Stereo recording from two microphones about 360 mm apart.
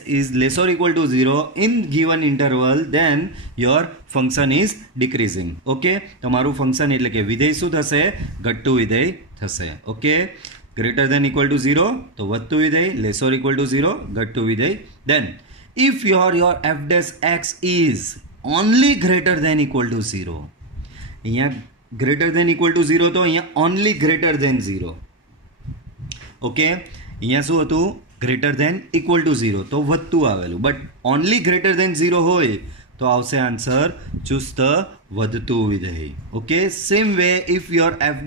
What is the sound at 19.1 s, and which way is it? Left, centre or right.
Speech, centre.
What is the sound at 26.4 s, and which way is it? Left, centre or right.
Speech, centre.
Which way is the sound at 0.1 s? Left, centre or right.
Centre.